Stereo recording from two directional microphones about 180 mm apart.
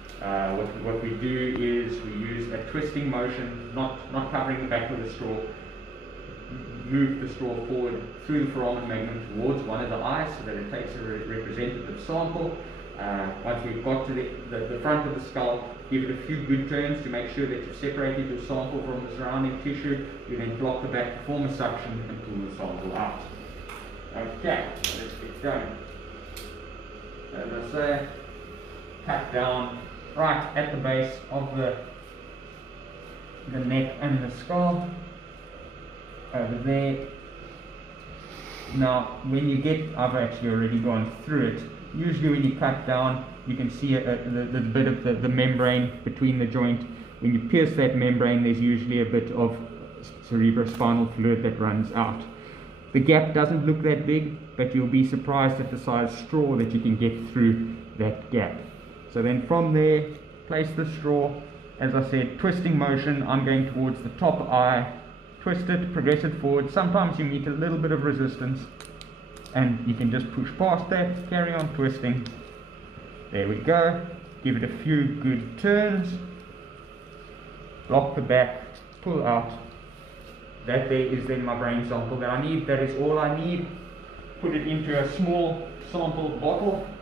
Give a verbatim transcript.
Uh, what, what we do is we use a twisting motion, not, not covering the back with the straw. Move the straw forward through the foramen magnum towards one of the eyes so that it takes a re representative sample. Uh, once we've got to the, the, the front of the skull, give it a few good turns to make sure that you've separated your sample from the surrounding tissue. You then block the back, perform a suction, and pull the sample out. Okay, let's get going. As I say, tap down right at the base of the, the neck and the skull. Over there. Now, when you get, I've actually already gone through it. Usually when you cut down, you can see a, a, the, the bit of the, the membrane between the joint. When you pierce that membrane, there's usually a bit of cerebrospinal fluid that runs out. The gap doesn't look that big, but you'll be surprised at the size straw that you can get through that gap. So then from there, place the straw. As I said, twisting motion, I'm going towards the top eye. Twist it, progress it forward. Sometimes you meet a little bit of resistance and you can just push past that, carry on twisting. There we go. Give it a few good turns. Block the back, pull out. That there is then my brain sample that I need. That is all I need. Put it into a small sample bottle.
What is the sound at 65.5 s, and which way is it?
Speech, 20° right (ahead or behind).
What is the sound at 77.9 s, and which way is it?
A man's voice, 15° right (ahead or behind).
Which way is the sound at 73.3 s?
20° right (ahead or behind).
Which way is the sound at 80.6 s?
10° right (ahead or behind).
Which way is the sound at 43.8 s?
20° right (ahead or behind).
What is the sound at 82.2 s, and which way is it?
A man's voice, 5° right (ahead or behind).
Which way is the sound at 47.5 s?
20° right (ahead or behind).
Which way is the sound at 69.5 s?
20° right (ahead or behind).